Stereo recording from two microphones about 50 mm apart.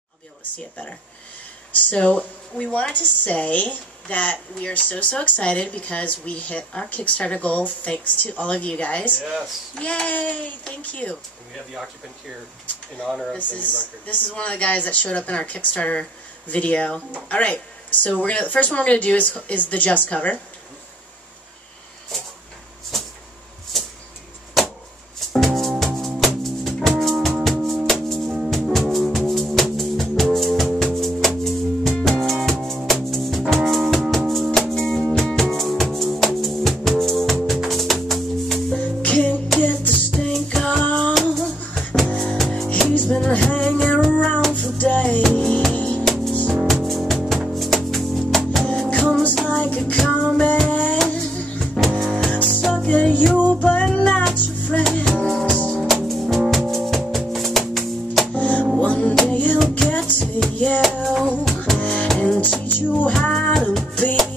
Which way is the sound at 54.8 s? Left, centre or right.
Centre.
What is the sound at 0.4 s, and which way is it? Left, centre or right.
A woman's voice, left.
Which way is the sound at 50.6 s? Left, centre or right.
Left.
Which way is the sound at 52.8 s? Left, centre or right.
Left.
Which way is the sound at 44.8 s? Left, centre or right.
Left.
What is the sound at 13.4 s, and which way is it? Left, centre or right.
A woman's voice, left.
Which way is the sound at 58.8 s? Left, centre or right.
Left.